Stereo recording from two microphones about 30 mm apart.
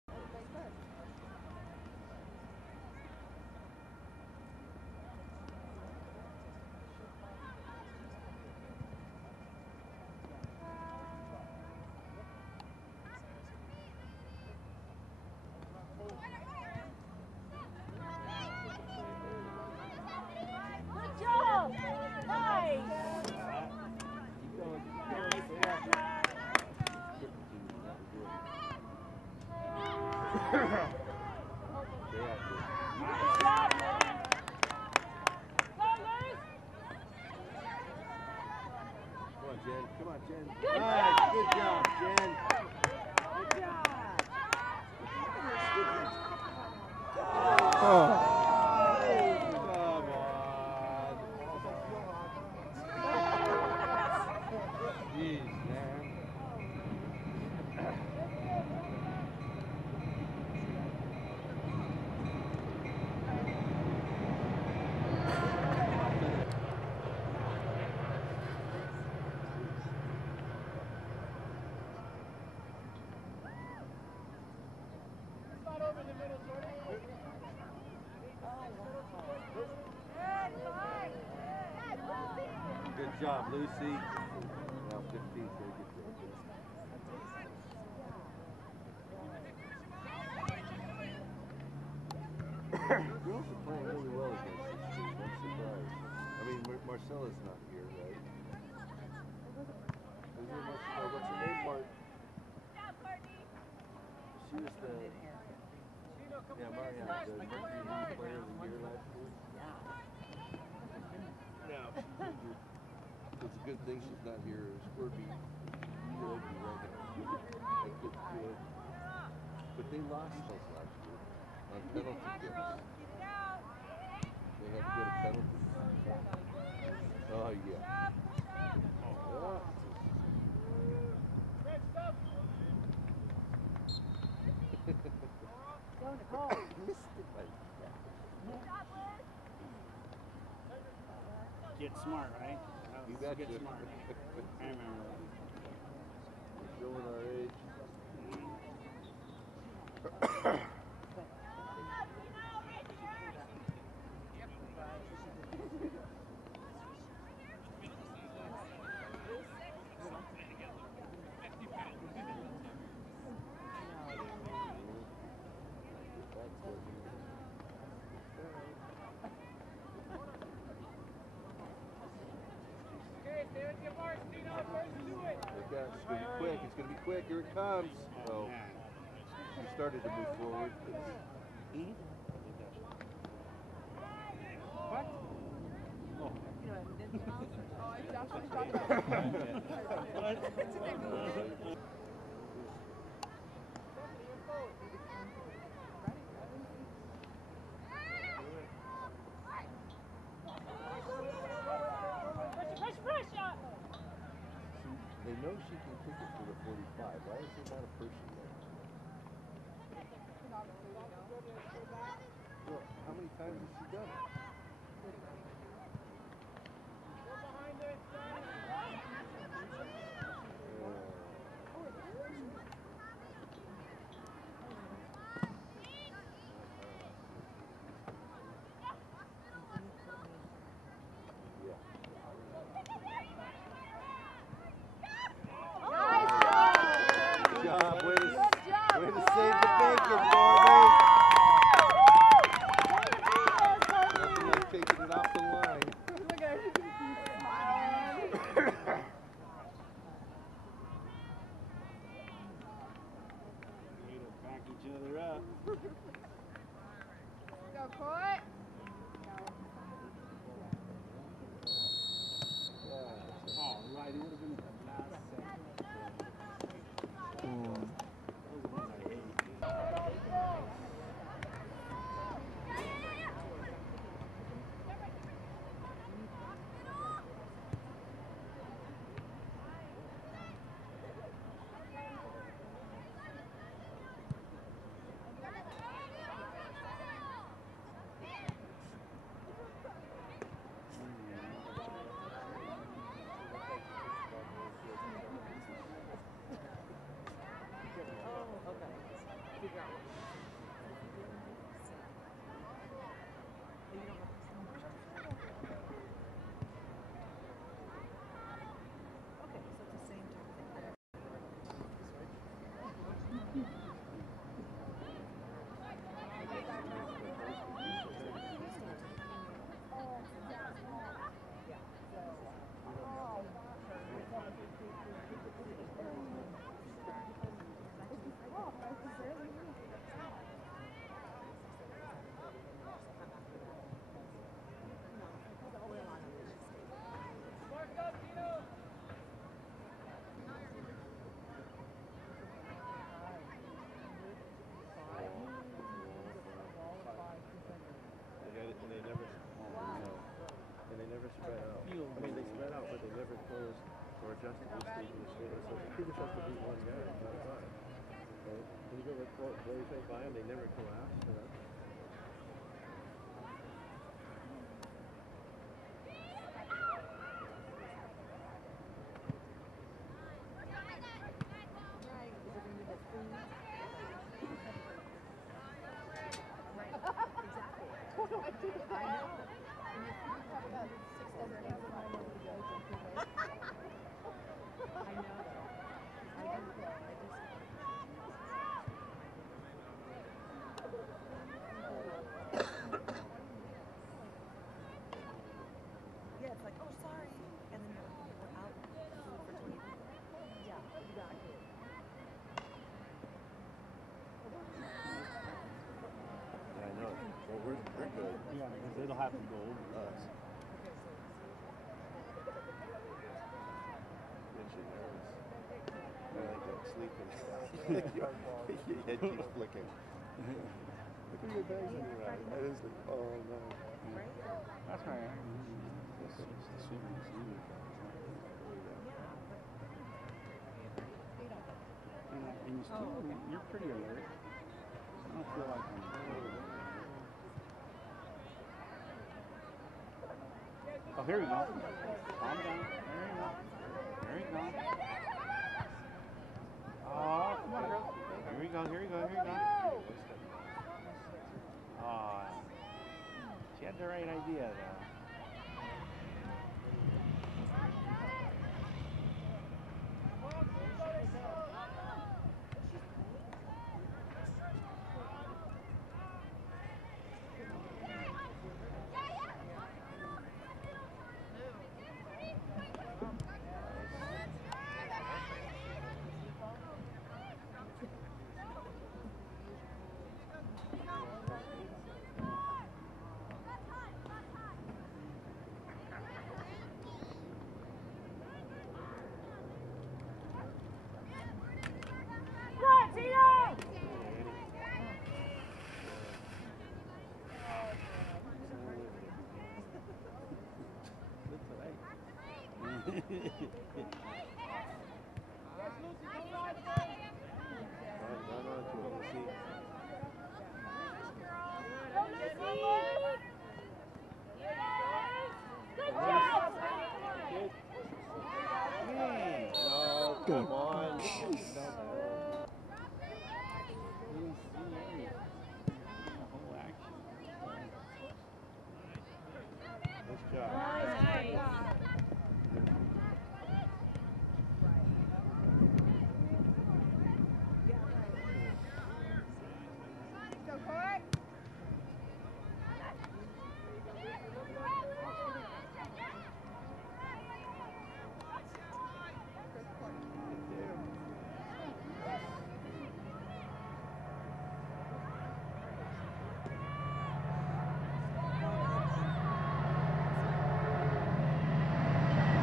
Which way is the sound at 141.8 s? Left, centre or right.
Centre.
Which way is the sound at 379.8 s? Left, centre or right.
Centre.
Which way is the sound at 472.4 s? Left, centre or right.
Centre.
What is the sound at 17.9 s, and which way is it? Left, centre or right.
Vehicle, centre.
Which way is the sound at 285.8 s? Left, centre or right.
Centre.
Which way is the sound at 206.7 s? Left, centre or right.
Centre.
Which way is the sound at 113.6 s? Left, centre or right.
Right.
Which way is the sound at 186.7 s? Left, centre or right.
Centre.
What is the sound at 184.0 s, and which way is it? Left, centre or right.
Vehicle, right.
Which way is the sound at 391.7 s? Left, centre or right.
Centre.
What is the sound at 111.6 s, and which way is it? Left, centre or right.
Vehicle, right.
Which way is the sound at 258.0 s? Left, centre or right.
Right.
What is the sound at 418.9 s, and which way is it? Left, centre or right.
Speech, right.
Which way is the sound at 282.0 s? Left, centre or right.
Centre.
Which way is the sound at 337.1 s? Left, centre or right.
Centre.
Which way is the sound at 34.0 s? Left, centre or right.
Centre.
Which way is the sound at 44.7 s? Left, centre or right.
Centre.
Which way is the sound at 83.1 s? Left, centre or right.
Centre.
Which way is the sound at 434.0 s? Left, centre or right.
Centre.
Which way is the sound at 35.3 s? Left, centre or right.
Left.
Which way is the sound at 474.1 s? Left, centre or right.
Centre.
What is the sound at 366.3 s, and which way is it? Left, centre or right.
Boat, centre.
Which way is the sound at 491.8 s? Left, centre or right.
Centre.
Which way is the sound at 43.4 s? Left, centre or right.
Centre.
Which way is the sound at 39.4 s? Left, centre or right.
Centre.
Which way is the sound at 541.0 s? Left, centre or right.
Left.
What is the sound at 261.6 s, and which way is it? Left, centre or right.
Smoke detector, centre.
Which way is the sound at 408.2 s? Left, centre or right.
Centre.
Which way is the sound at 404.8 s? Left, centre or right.
Right.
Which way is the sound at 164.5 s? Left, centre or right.
Centre.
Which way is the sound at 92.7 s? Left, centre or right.
Right.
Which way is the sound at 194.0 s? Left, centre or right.
Centre.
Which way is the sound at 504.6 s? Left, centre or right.
Centre.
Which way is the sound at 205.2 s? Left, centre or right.
Centre.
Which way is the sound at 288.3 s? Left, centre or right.
Centre.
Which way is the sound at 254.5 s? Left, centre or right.
Centre.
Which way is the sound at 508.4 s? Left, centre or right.
Centre.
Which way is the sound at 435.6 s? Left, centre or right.
Centre.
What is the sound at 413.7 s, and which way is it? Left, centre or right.
Boat, centre.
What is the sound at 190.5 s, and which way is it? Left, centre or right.
Speech, right.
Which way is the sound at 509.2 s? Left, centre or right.
Centre.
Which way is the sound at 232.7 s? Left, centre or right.
Centre.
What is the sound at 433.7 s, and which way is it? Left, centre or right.
Speech, centre.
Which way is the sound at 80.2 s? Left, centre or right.
Centre.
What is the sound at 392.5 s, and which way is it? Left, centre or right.
Cough, centre.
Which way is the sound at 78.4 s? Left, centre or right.
Centre.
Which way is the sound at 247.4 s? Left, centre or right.
Centre.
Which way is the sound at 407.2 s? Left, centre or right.
Centre.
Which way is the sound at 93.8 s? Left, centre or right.
Centre.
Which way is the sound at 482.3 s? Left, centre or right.
Centre.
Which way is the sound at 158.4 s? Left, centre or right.
Centre.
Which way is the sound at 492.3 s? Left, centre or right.
Centre.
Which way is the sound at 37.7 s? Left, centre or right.
Centre.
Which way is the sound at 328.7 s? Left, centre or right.
Centre.